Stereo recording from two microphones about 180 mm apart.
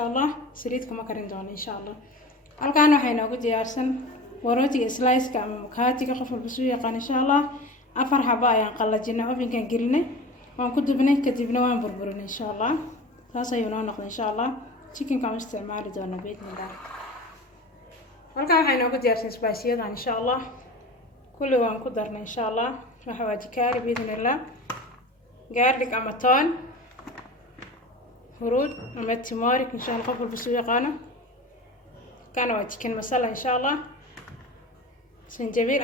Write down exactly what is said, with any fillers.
الله سليد كما كرين دون إن شاء الله الكانوا حين أقول جيارسن وروتي سلايس كم مكاتي كقفل بسوية قان إن شاء الله أفر حبايا قل جنا أوفين كان قرنة وانكتب بني كتبنا وان بربرون إن شاء الله تاسيونا نقل إن شاء الله chicken كم استعمال دون بيتنا ده الكان حين أقول جيارسن سبايسية إن شاء الله كل وان قدرنا إن شاء الله راح واجي كاري بإذن الله قارلك أمتان هرود أمت تمارك إن شاء الله قبل بسوية قانا كانوا chicken مسلا إن شاء الله سنجبيل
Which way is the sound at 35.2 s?
45° left (ahead or behind).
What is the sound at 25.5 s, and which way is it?
A woman's voice, 45° left (ahead or behind).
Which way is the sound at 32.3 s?
50° left (ahead or behind).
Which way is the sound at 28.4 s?
45° left (ahead or behind).